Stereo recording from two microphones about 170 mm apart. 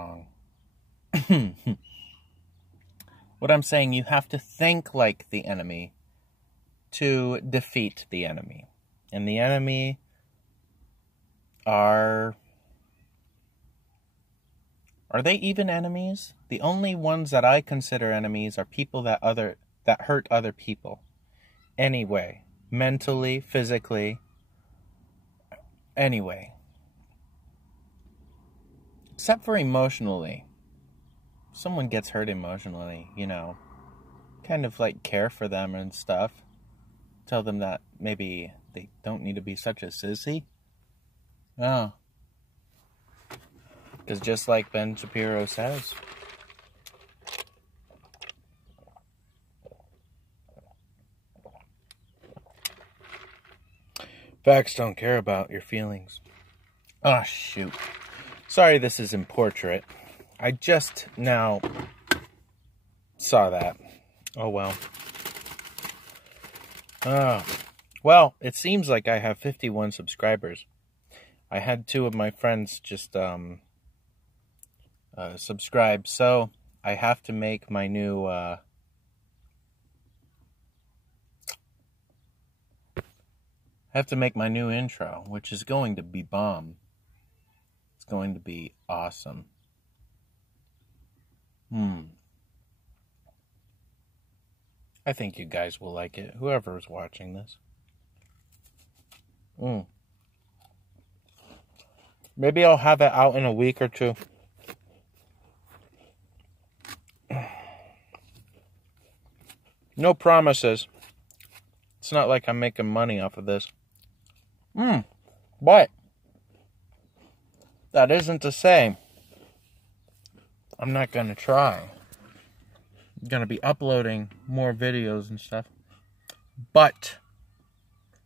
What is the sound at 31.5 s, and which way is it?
Speech, 15° left (ahead or behind).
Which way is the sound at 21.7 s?
15° left (ahead or behind).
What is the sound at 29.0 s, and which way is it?
Speech, 15° left (ahead or behind).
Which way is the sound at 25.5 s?
15° left (ahead or behind).